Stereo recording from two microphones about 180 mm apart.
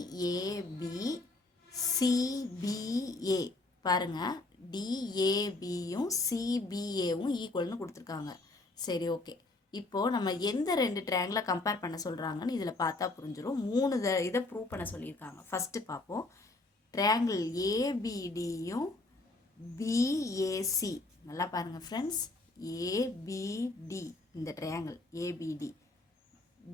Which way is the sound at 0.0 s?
20° left (ahead or behind).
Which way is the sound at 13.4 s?
20° left (ahead or behind).